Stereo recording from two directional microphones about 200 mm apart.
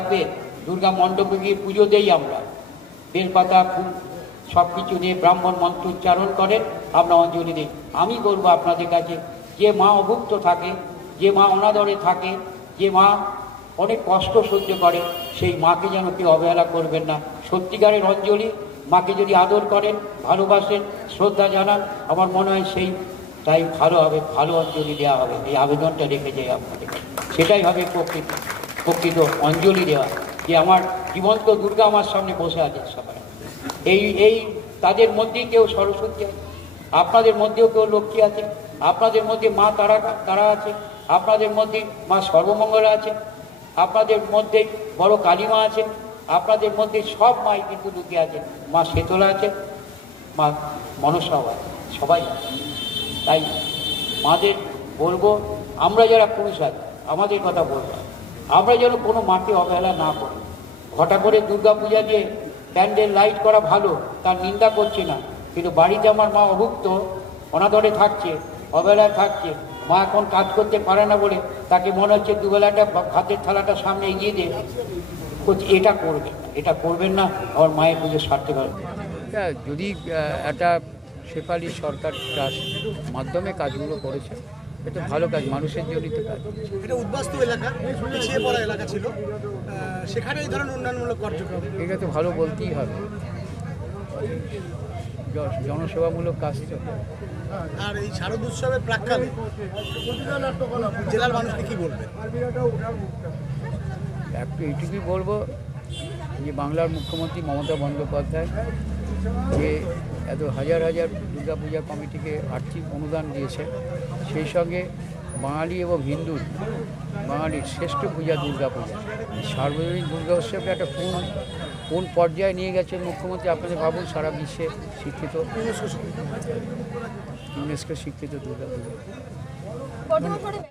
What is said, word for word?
দুর্গা মণ্ডপে গিয়ে পুজো দেই আমরা, বেলপাতা ফুল সব কিছু নিয়ে ব্রাহ্মণ মন্ত্র উচ্চারণ করে আমরা অঞ্জলি দিই। আমি বলবো আপনাদের কাছে, যে মা অভুক্ত থাকে, যে মা অনাদরে থাকে, যে মা অনেক কষ্ট সহ্য করে, সেই মাকে যেন কেউ অবহেলা করবেন না। সত্যিকারের অঞ্জলি, মাকে যদি আদর করেন, ভালোবাসেন, শ্রদ্ধা জানান, আমার মনে হয় সেই তাই ভালো হবে, ভালো অঞ্জলি দেওয়া হবে। এই আবেদনটা রেখে যাই আপনাদের, সেটাই হবে প্রকৃত প্রকৃত অঞ্জলি দেওয়া, যে আমার জীবন্ত দুর্গা আমার সামনে বসে আছে সবাই। এই এই তাদের মধ্যেই কেউ সরস্বতী আছে, আপনাদের মধ্যেও কেউ লক্ষ্মী আছে, আপনাদের মধ্যে মা তারা তারা আছে, আপনাদের মধ্যে মা সর্বমঙ্গলা আছে, আপনাদের মধ্যে বড় কালীমা আছে, আপনাদের মধ্যে সব মাই কিন্তু লুকিয়ে আছে। মা শেতলা আছে, মা মনসাও আছে, সবাই আছে। তাই মাদের বলবো, আমরা যারা পুরুষ আছি আমাদের কথা বলবো, আমরা যেন কোনো মাকে অবহেলা না করি। ঘটা করে দুর্গা পূজা দিয়ে প্যান্ডেল লাইট করা ভালো, তার নিন্দা করছি না, কিন্তু বাড়িতে আমার মা অভুক্ত অনাদরে থাকছে, অবহেলায় থাকছে, মা এখন কাজ করতে পারে না বলে তাকে মনে হচ্ছে দুবেলাটা ভাতের থালাটা সামনে এগিয়ে দিয়ে এটা করবেন না, এটা করবেন না, আমার মায়ের পুজো সারতে পারবে। যদি একটা শেফালি সরকার ট্রাস্ট মাধ্যমে কাজগুলো করেছে, এটা ভালো কাজ, মানুষের জন্যই তো কাজ। এটা উদ্বাস্তু এলাকা, পিছিয়ে পড়া এলাকা ছিল, সেখানে এই ধরনের উন্নয়নমূলক কার্যক্রম এটা তো ভালো বলতেই হবে, জনসেবামূলক কাজ তো। আর এই শারদ উৎসবের প্রাক্কালে জেলার মানুষকে কী বলবে? একটু এইটুকুই বলবো যে বাংলার মুখ্যমন্ত্রী মমতা বন্দ্যোপাধ্যায় যে এত হাজার হাজার দুর্গা পূজা কমিটিকে আর্থিক অনুদান দিয়েছে, সেই সঙ্গে বাঙালি এবং হিন্দুর বাঙালির শ্রেষ্ঠ পূজা দুর্গা পূজা, সার্বজনীন দুর্গা উৎসবকে একটা কোন কোন পর্যায়ে নিয়ে গেছে মুখ্যমন্ত্রী, আপনাদের ভাবুন, সারা বিশ্বে স্বীকৃত, ইউনেস্কো স্বীকৃত দুর্গা পূজা।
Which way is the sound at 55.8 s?
25° left (ahead or behind).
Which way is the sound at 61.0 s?
25° left (ahead or behind).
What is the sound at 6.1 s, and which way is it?
A man's voice, 30° left (ahead or behind).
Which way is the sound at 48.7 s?
25° left (ahead or behind).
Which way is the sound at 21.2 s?
30° left (ahead or behind).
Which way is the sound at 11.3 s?
30° left (ahead or behind).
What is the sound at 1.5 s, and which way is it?
A man's voice, 30° left (ahead or behind).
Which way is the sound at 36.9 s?
25° left (ahead or behind).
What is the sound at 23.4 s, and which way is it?
A man's voice, 30° left (ahead or behind).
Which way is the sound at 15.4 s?
30° left (ahead or behind).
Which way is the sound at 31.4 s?
25° left (ahead or behind).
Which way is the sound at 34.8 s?
25° left (ahead or behind).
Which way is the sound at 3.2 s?
30° left (ahead or behind).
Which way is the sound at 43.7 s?
30° left (ahead or behind).